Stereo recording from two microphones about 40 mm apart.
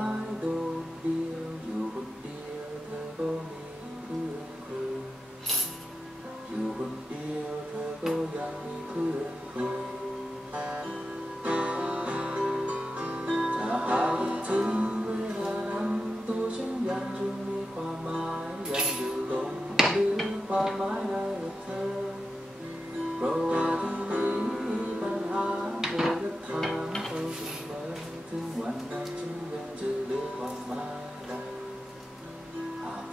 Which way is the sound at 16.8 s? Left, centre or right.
Right.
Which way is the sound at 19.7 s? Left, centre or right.
Centre.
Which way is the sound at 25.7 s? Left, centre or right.
Centre.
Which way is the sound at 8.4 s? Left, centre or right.
Right.